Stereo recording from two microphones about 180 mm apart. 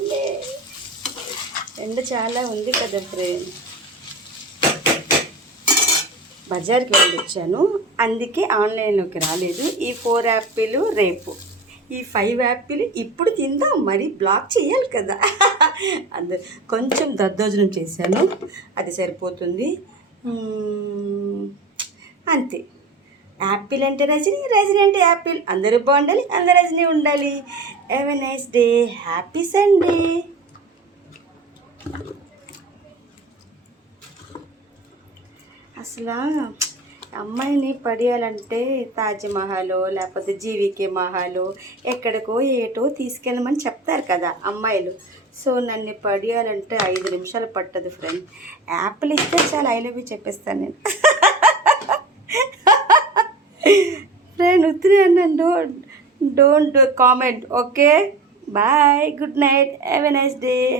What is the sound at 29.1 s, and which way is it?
A child's voice, 25° right (ahead or behind).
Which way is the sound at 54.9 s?
15° right (ahead or behind).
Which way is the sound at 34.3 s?
20° left (ahead or behind).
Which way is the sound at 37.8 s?
15° right (ahead or behind).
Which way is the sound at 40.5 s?
20° right (ahead or behind).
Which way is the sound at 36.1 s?
15° right (ahead or behind).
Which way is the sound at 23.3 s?
25° right (ahead or behind).